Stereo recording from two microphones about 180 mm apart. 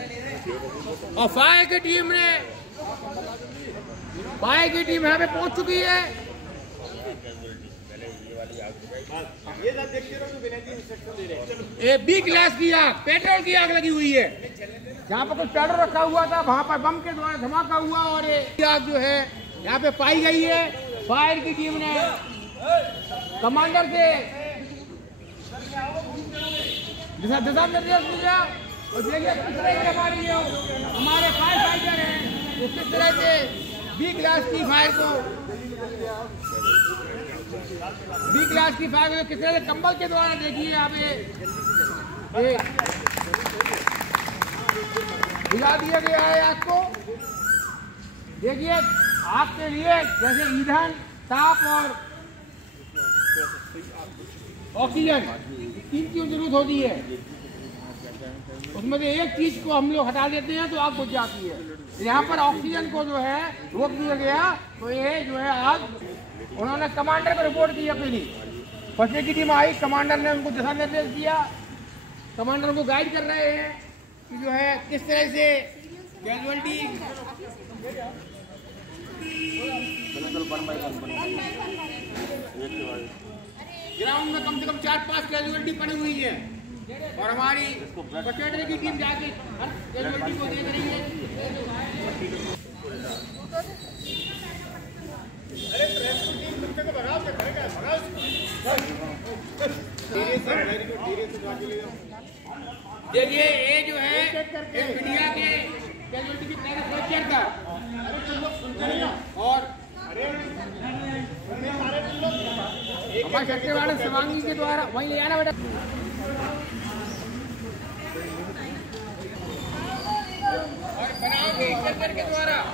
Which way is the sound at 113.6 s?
15° left (ahead or behind).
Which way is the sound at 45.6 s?
50° left (ahead or behind).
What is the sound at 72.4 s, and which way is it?
A man's voice, 60° left (ahead or behind).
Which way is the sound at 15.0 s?
20° right (ahead or behind).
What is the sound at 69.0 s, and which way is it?
A man's voice, 10° left (ahead or behind).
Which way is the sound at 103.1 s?
25° left (ahead or behind).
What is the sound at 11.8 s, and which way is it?
A man's voice, 70° right (ahead or behind).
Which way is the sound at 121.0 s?
50° right (ahead or behind).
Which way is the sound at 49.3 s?
5° left (ahead or behind).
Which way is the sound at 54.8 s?
45° left (ahead or behind).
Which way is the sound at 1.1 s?
35° left (ahead or behind).